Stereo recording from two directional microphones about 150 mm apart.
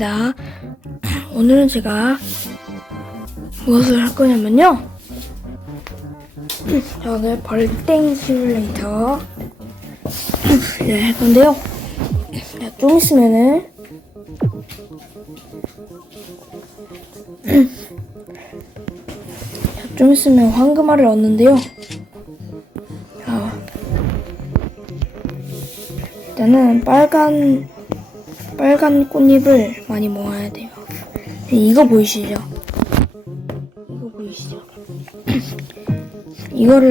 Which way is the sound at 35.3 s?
5° right (ahead or behind).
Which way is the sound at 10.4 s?
25° right (ahead or behind).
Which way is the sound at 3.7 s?
10° right (ahead or behind).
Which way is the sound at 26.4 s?
5° left (ahead or behind).